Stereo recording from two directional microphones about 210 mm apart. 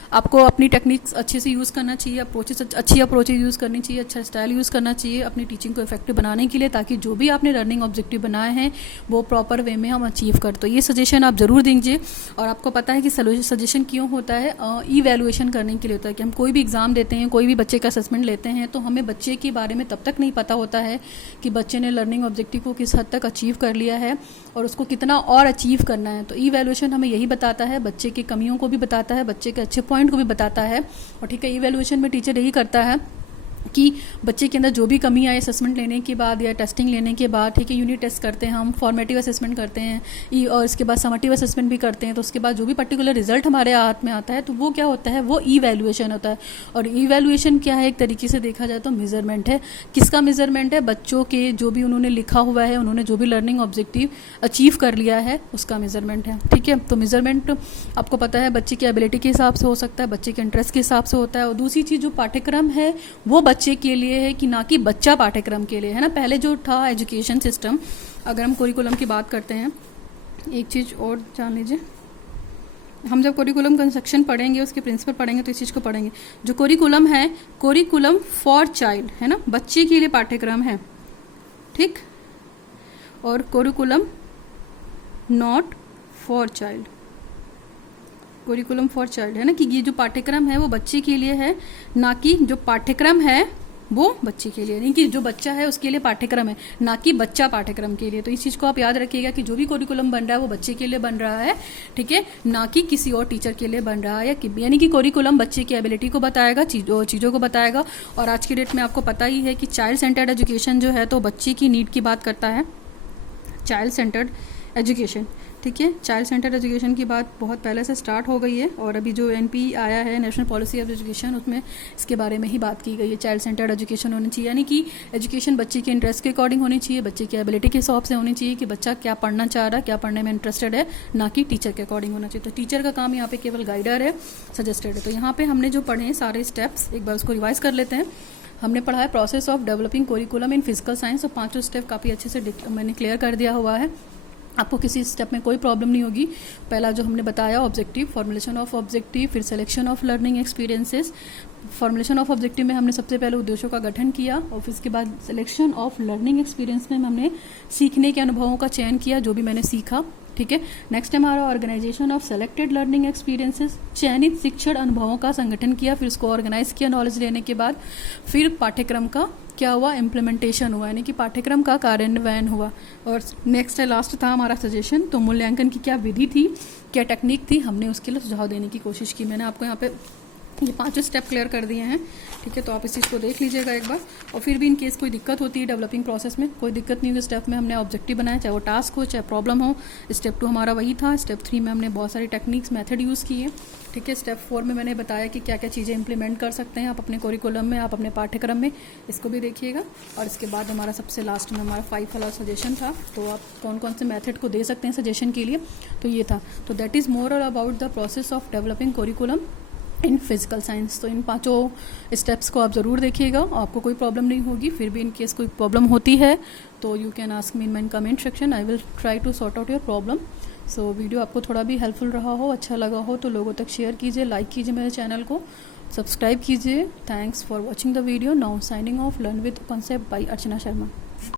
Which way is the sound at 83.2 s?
55° left (ahead or behind).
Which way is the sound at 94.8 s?
45° left (ahead or behind).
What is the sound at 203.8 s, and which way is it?
Speech, 40° left (ahead or behind).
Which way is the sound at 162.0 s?
30° left (ahead or behind).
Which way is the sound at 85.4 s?
50° left (ahead or behind).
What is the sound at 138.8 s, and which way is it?
A woman's voice, 40° left (ahead or behind).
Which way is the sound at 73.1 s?
55° left (ahead or behind).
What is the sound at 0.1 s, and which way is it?
A woman's voice, 45° left (ahead or behind).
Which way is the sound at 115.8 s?
50° left (ahead or behind).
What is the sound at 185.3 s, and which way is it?
Speech, 45° left (ahead or behind).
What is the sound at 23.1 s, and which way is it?
A woman's voice, 40° left (ahead or behind).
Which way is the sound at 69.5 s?
50° left (ahead or behind).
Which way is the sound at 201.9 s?
45° left (ahead or behind).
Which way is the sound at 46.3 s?
40° left (ahead or behind).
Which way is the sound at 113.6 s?
50° left (ahead or behind).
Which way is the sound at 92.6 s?
50° left (ahead or behind).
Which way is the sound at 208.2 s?
40° left (ahead or behind).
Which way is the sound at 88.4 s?
55° left (ahead or behind).